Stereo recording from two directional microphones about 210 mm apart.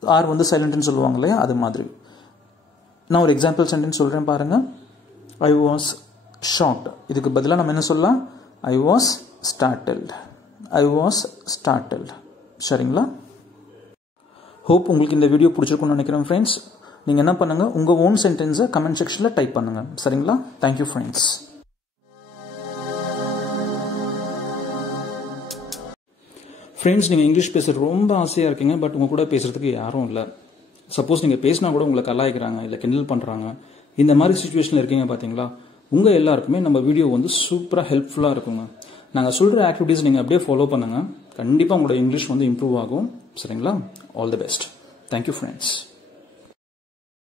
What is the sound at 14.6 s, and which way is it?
Speech, 25° left (ahead or behind).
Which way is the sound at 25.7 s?
Centre (ahead or behind).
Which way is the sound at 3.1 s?
20° left (ahead or behind).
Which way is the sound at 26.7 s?
30° left (ahead or behind).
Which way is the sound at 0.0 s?
20° left (ahead or behind).